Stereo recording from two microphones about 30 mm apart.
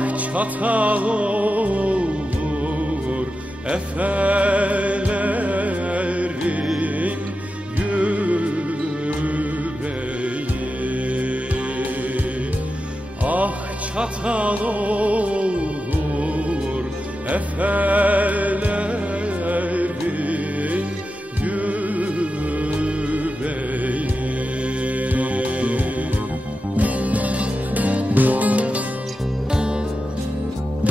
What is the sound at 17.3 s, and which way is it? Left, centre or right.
Music, right.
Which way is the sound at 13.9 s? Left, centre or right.
Right.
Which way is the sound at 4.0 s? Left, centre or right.
Right.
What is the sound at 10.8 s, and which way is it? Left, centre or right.
Music, right.